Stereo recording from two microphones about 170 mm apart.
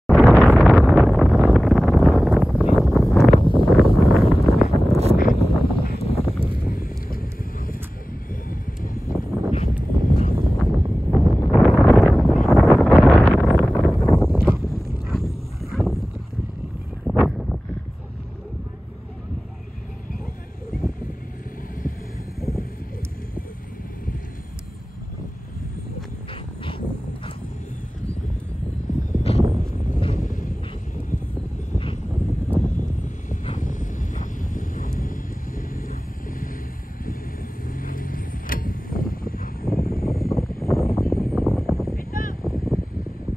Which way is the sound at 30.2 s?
50° left (ahead or behind).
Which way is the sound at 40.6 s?
15° left (ahead or behind).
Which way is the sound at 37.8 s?
55° left (ahead or behind).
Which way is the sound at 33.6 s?
50° left (ahead or behind).